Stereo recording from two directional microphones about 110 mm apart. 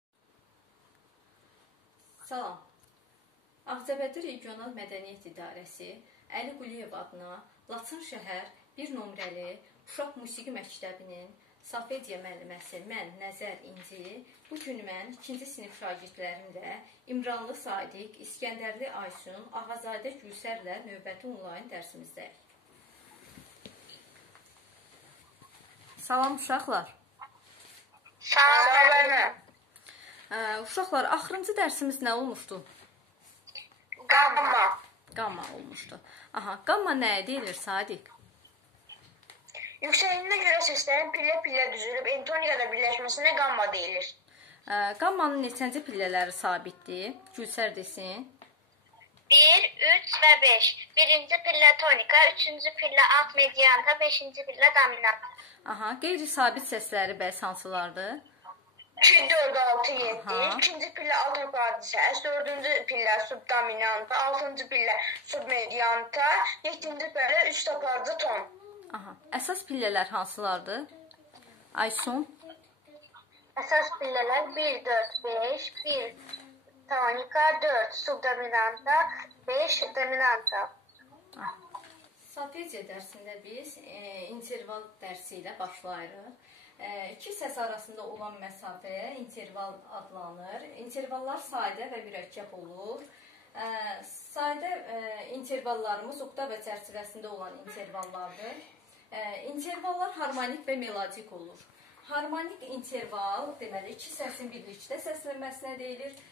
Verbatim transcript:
Salam. Ağcabədi Regional Mədəniyyət İdarəsi Əli Quliyev adına Laçın şəhər bir nömrəli Uşaq Musiqi Məktəbinin Safediya müəlliməsi mən Nəzər İnci bu gün mən ikinci sinif şagirdlərimlə İmranlı Sadiq, İskəndərli Aysun, Ağazadə Gülsərlə növbəti onlayn dərsimizdəyik. Salam uşaqlar. Salam. Uşaqlar, axırıncı dərsimiz nə olmuşdu? Qamma. Qamma olmuşdu. Aha, qamma nəyə deyilir Sadiq? Yüksəkliyinə görə səslərin pillə-pillə düzülüb entonikada birləşməsinə qamma deyilir. Qammanın neçənci pillələri sabitdir? Gülsər desin. bir, üç və beş. Birinci pillə tonika, üçüncü pillə alt medianta, beşinci pillə dominant. Aha, qeyri-sabit səsləri bəs hansılardır? iki, dörd, altı, yeddi. İkinci pillə altopardi səs, dördüncü pillə subdominanta, altıncı pillə submedianta, yeddinci pillə üç topardi ton. Aha, əsas pillələr hansılardır? Aysun? Əsas pillələr bir, dörd, beş, bir tonika, dörd subdominanta, beş dominanta. Safediya dərsində biz e, interval dərsi ilə başlayırıq. E, iki səs arasında olan məsafəyə interval adlanır. İntervallar sadə və mürəkkəb olur. E, sadə e, intervallarımız oktav çərçivəsində olan intervallardır. E, intervallar harmonik və melodik olur. Harmonik interval, deməli, iki səsin birlikdə səslənməsinə deyilir.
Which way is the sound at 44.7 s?
10° right (ahead or behind).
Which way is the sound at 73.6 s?
35° right (ahead or behind).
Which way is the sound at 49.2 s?
35° right (ahead or behind).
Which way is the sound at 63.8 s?
35° right (ahead or behind).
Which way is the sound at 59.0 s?
35° right (ahead or behind).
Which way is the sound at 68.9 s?
15° right (ahead or behind).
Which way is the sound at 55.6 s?
10° right (ahead or behind).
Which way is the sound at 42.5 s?
35° right (ahead or behind).